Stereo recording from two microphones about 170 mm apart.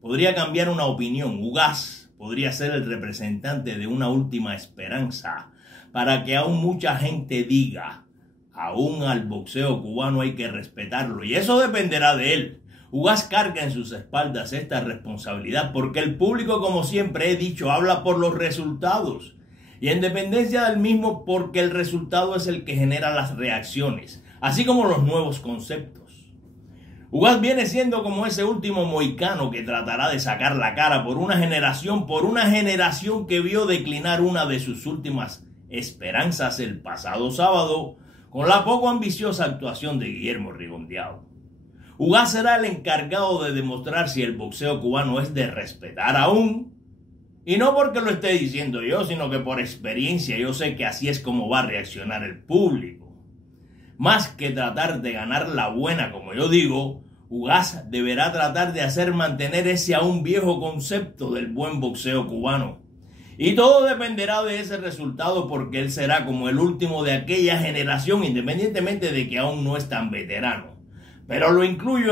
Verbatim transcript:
podría cambiar una opinión. Ugaz podría ser el representante de una última esperanza para que aún mucha gente diga, aún al boxeo cubano hay que respetarlo. Y eso dependerá de él. Ugaz carga en sus espaldas esta responsabilidad porque el público, como siempre he dicho, habla por los resultados. Y en dependencia del mismo, porque el resultado es el que genera las reacciones, así como los nuevos conceptos. Ugaz viene siendo como ese último mohicano que tratará de sacar la cara por una generación, por una generación que vio declinar una de sus últimas esperanzas el pasado sábado con la poco ambiciosa actuación de Guillermo Rigondeaux. Ugaz será el encargado de demostrar si el boxeo cubano es de respetar aún. Y no porque lo esté diciendo yo, sino que por experiencia yo sé que así es como va a reaccionar el público. Más que tratar de ganar la buena, como yo digo, Ugaz deberá tratar de hacer mantener ese aún viejo concepto del buen boxeo cubano. Y todo dependerá de ese resultado porque él será como el último de aquella generación, independientemente de que aún no es tan veterano. Pero lo incluyo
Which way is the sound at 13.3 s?
Centre (ahead or behind).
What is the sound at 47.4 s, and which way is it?
Speech, centre (ahead or behind).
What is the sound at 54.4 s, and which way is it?
A man's voice, centre (ahead or behind).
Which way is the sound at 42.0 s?
Centre (ahead or behind).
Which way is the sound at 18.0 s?
Centre (ahead or behind).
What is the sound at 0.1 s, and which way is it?
Speech, centre (ahead or behind).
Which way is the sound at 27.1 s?
Centre (ahead or behind).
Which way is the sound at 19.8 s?
Centre (ahead or behind).